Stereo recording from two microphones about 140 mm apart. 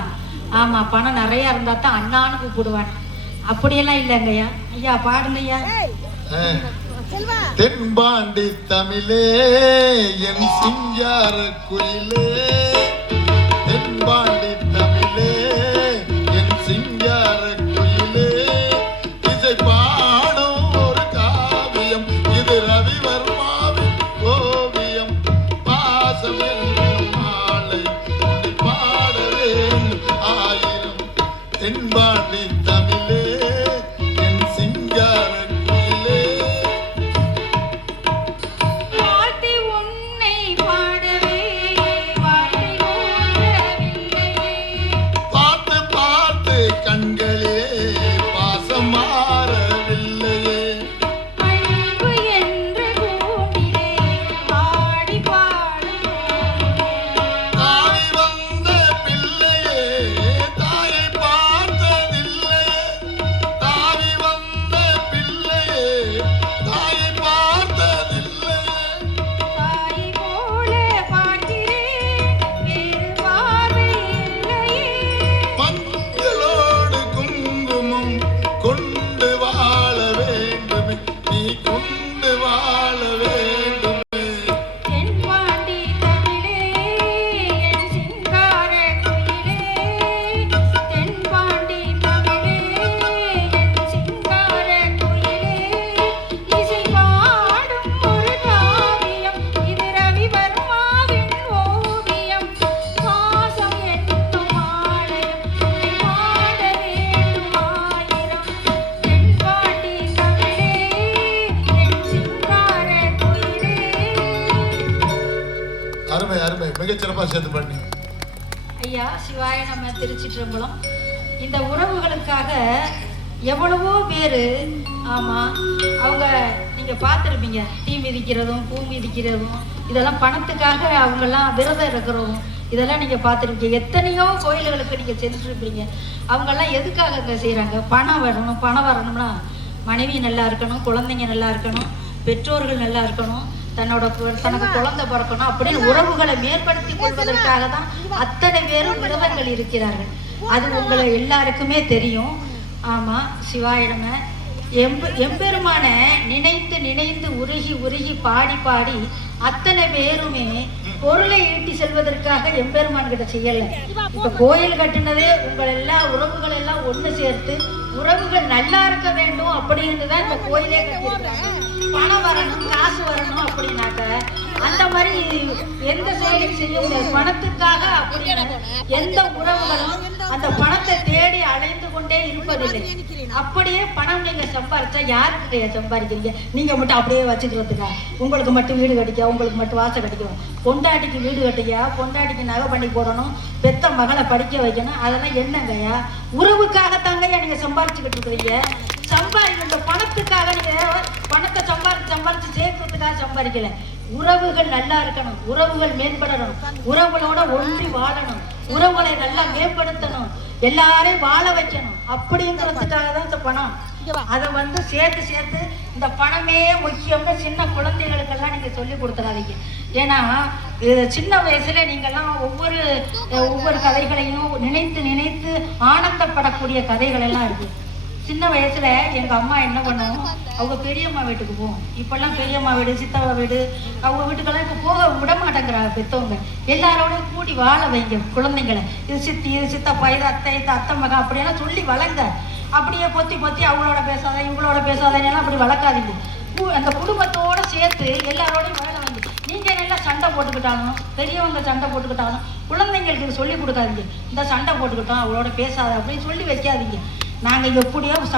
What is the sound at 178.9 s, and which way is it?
Music, 30° right (ahead or behind).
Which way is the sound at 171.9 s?
30° right (ahead or behind).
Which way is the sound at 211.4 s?
30° right (ahead or behind).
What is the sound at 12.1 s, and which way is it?
Music, 40° right (ahead or behind).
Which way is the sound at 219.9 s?
30° right (ahead or behind).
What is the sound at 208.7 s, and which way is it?
A woman's voice, 30° right (ahead or behind).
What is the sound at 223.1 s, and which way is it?
A woman's voice, 75° left (ahead or behind).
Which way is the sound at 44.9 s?
40° right (ahead or behind).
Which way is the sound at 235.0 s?
30° right (ahead or behind).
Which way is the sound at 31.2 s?
40° right (ahead or behind).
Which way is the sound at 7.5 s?
40° right (ahead or behind).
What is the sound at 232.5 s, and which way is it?
A woman's voice, 30° right (ahead or behind).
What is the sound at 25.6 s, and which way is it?
Music, 40° right (ahead or behind).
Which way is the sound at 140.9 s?
45° right (ahead or behind).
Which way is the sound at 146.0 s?
30° right (ahead or behind).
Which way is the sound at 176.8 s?
35° left (ahead or behind).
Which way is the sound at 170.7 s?
30° left (ahead or behind).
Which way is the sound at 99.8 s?
40° right (ahead or behind).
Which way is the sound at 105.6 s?
40° right (ahead or behind).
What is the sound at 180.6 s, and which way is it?
Speech, 30° right (ahead or behind).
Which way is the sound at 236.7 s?
30° right (ahead or behind).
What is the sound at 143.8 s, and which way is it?
Speech, 25° right (ahead or behind).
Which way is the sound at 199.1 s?
30° right (ahead or behind).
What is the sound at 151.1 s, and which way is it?
A woman's voice, 30° right (ahead or behind).